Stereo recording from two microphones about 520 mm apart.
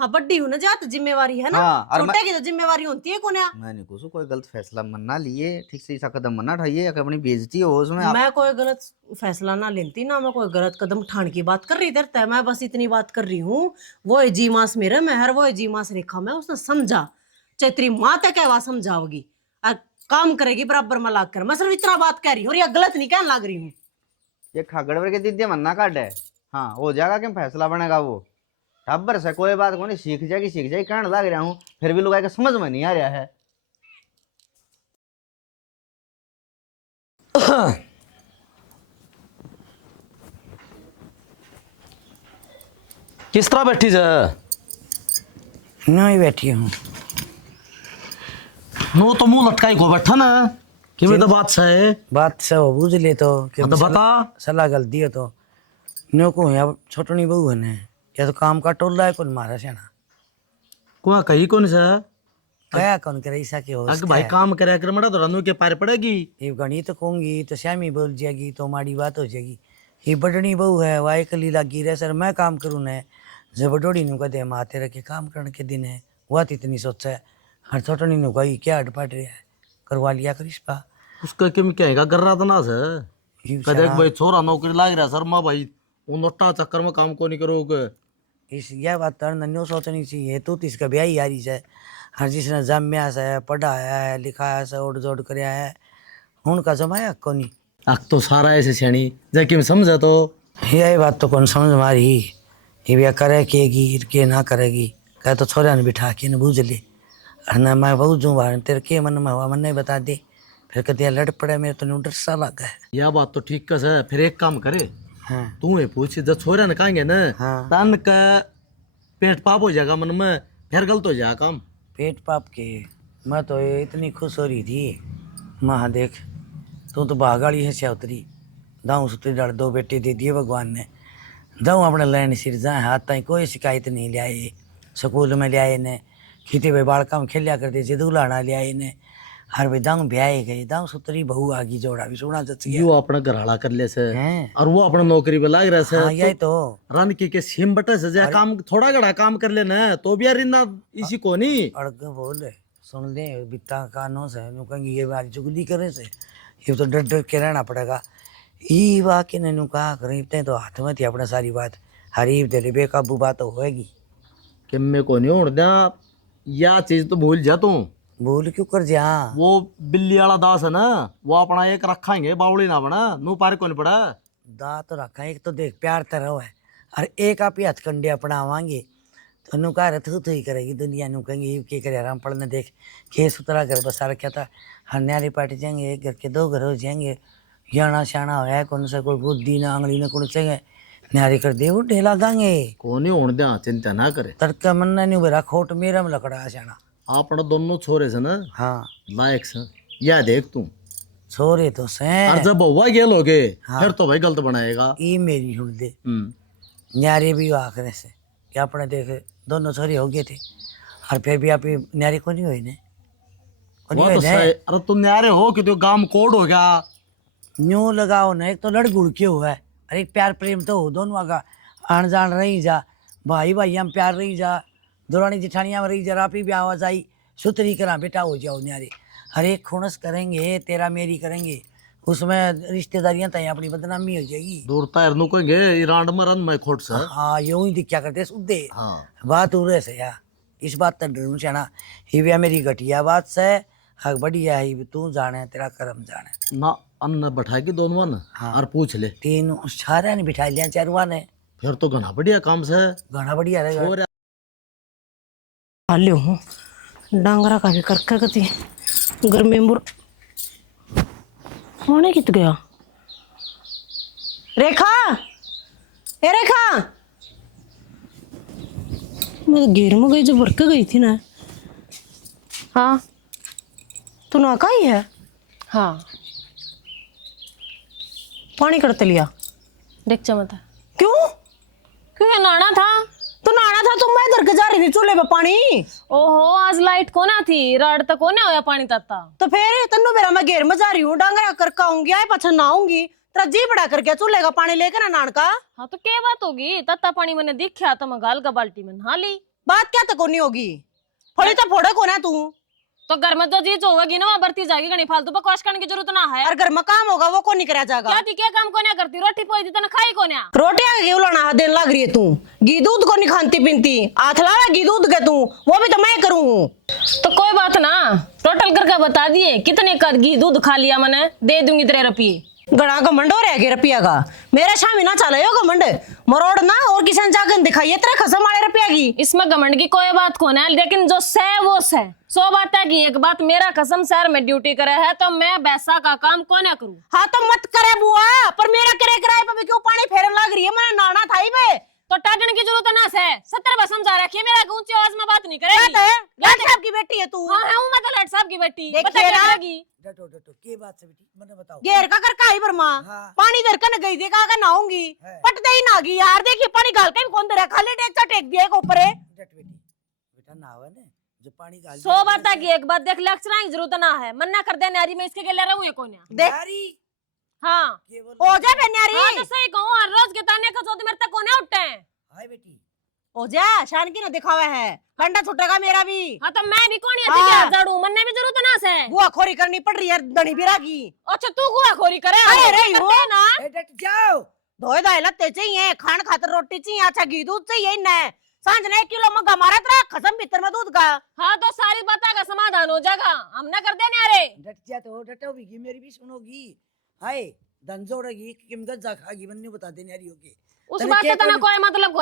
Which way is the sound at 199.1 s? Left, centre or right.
Left.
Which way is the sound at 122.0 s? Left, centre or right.
Right.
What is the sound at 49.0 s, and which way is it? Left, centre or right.
Speech, left.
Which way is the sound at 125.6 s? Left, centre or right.
Right.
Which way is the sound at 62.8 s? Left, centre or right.
Right.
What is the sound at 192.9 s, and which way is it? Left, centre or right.
Speech, left.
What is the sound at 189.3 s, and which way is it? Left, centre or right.
Speech, right.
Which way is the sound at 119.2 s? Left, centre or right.
Left.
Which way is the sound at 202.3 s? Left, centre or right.
Left.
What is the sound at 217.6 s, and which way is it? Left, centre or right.
Speech, right.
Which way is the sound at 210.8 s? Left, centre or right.
Right.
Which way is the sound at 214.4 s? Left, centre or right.
Left.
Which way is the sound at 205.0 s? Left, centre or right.
Right.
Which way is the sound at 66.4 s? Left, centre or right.
Right.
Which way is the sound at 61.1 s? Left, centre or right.
Left.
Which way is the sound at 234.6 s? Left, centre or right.
Left.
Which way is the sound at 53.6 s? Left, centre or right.
Left.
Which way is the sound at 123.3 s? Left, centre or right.
Right.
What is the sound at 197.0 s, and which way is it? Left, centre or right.
Speech, left.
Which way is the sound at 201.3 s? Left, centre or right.
Right.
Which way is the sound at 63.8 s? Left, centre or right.
Left.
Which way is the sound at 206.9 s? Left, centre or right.
Right.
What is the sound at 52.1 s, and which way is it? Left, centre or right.
Speech, right.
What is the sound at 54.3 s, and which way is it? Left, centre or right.
Speech, right.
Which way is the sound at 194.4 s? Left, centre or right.
Right.